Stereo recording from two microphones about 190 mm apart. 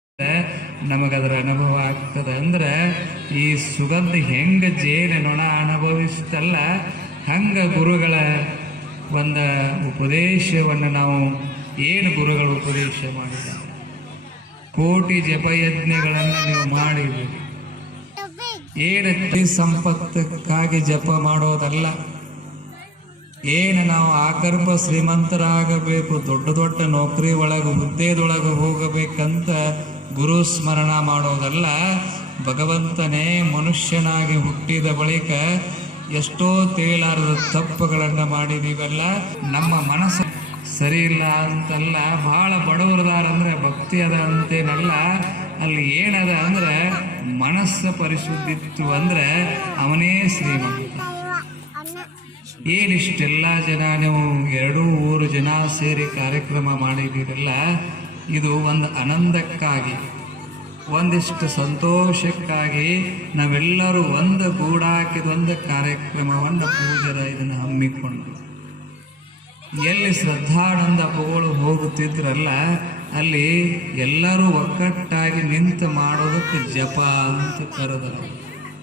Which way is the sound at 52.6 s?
60° right (ahead or behind).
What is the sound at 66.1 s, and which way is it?
Speech, 45° right (ahead or behind).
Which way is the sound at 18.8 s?
65° right (ahead or behind).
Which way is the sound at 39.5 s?
60° right (ahead or behind).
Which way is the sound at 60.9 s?
60° right (ahead or behind).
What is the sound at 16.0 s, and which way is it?
A man's voice, 45° right (ahead or behind).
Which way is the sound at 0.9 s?
50° right (ahead or behind).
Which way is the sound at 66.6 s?
25° right (ahead or behind).